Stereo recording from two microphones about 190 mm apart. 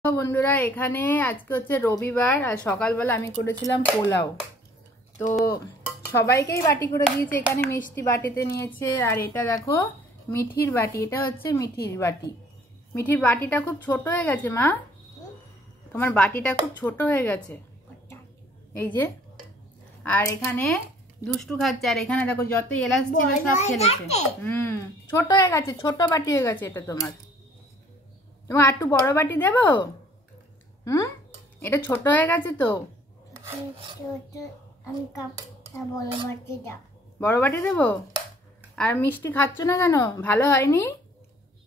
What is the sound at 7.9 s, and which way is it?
Speech, 15° left (ahead or behind).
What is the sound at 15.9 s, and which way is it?
Speech, 10° left (ahead or behind).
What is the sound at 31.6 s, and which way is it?
A woman's voice, 10° left (ahead or behind).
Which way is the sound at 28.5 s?
10° left (ahead or behind).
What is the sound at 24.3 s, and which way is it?
A woman's voice, 10° left (ahead or behind).